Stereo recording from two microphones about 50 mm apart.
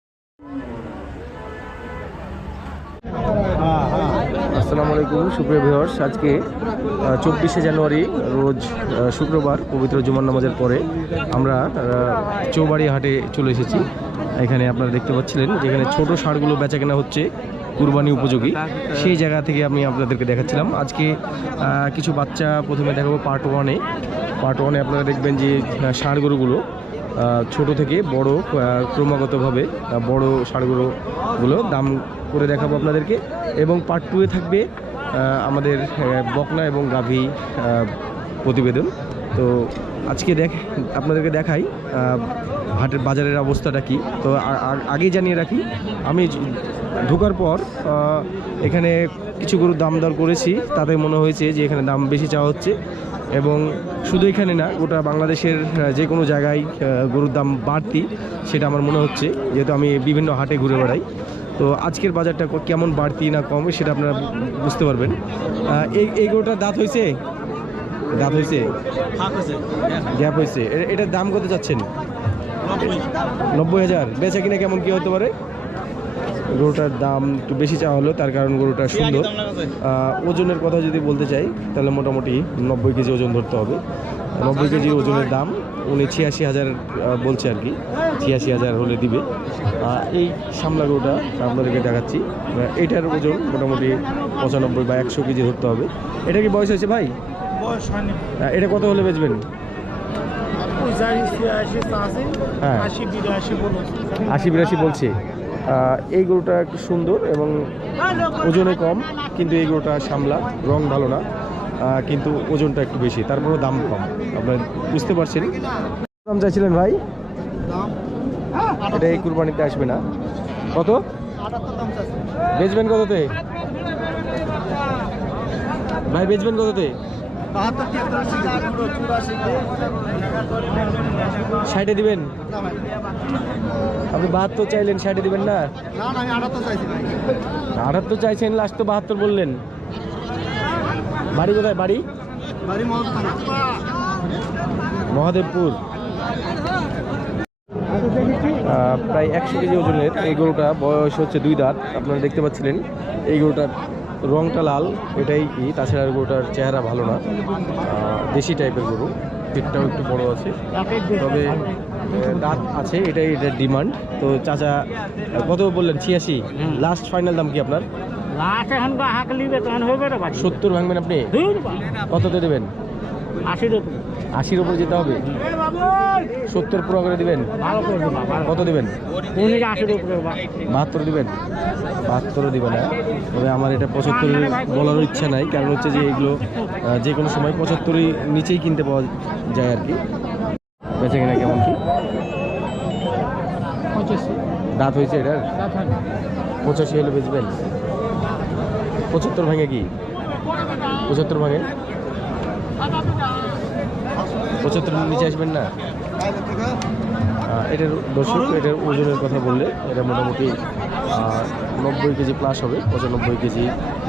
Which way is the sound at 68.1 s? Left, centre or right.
Left.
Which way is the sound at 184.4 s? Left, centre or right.
Centre.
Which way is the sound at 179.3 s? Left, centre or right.
Left.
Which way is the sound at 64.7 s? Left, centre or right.
Left.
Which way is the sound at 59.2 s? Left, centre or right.
Left.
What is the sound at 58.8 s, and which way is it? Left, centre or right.
A man's voice, left.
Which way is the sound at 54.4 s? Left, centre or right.
Left.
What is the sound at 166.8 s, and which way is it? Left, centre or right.
Speech, left.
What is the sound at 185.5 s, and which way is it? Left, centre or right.
Speech, left.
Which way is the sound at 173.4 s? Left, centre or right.
Left.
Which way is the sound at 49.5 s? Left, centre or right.
Left.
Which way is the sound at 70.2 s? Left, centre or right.
Left.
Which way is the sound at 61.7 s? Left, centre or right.
Left.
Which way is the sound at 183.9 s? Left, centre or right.
Left.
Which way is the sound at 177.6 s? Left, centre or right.
Left.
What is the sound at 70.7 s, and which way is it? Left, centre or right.
Speech, left.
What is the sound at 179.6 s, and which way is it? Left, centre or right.
Speech, left.